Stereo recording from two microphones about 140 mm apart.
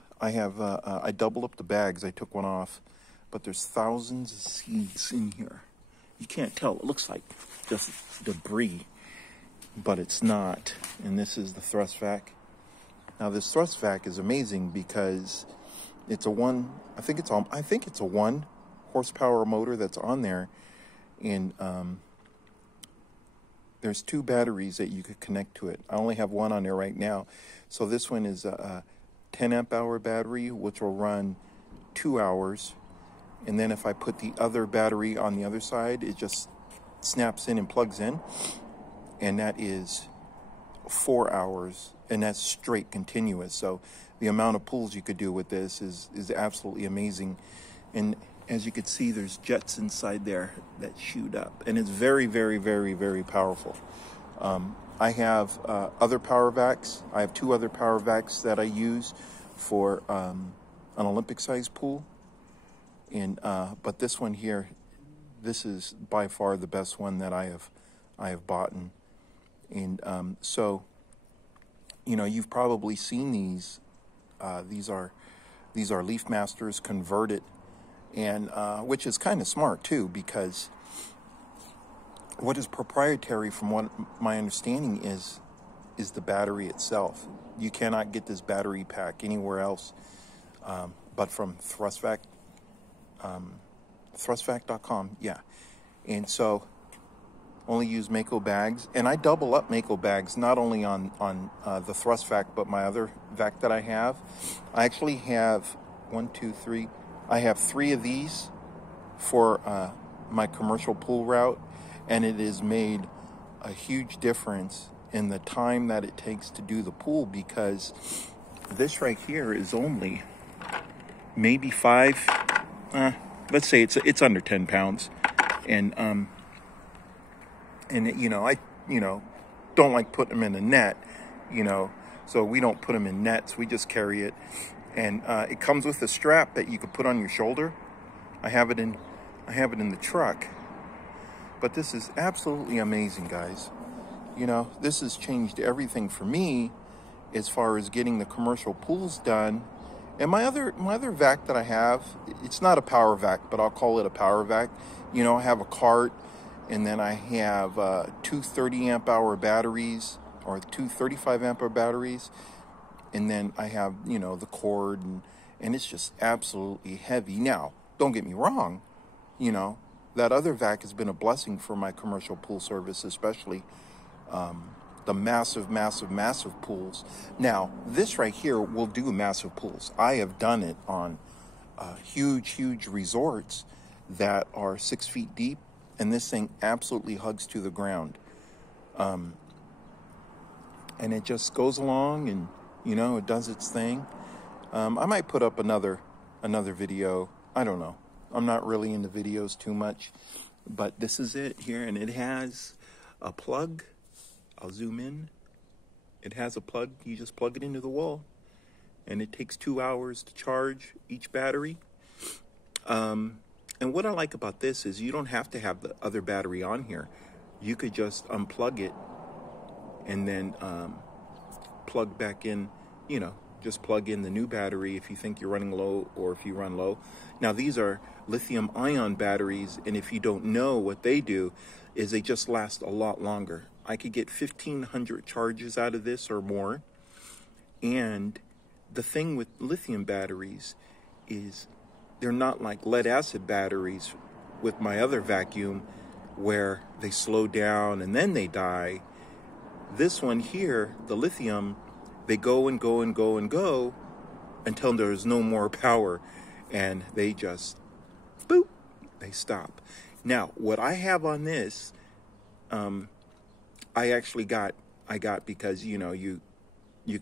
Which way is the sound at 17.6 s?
30° right (ahead or behind).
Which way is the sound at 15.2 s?
30° right (ahead or behind).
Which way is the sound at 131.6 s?
25° left (ahead or behind).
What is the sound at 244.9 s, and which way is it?
Speech, 5° left (ahead or behind).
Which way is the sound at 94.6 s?
Centre (ahead or behind).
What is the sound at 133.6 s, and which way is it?
Speech, 20° right (ahead or behind).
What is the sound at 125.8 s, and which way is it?
Speech, 15° right (ahead or behind).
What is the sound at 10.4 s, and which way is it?
Speech, 10° right (ahead or behind).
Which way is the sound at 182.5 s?
30° right (ahead or behind).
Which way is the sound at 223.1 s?
5° left (ahead or behind).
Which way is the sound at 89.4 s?
Centre (ahead or behind).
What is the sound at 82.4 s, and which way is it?
Speech, 10° right (ahead or behind).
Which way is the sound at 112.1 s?
Centre (ahead or behind).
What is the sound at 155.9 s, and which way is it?
Speech, centre (ahead or behind).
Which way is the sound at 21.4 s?
Centre (ahead or behind).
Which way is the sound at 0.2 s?
Centre (ahead or behind).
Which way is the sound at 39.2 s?
Centre (ahead or behind).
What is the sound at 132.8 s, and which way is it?
Speech, 20° right (ahead or behind).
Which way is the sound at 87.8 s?
5° right (ahead or behind).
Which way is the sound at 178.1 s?
Centre (ahead or behind).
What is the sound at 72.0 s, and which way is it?
Speech, 25° right (ahead or behind).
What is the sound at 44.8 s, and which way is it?
Speech, 25° right (ahead or behind).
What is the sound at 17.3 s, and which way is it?
Speech, 5° right (ahead or behind).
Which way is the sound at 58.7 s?
30° right (ahead or behind).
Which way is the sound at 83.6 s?
25° right (ahead or behind).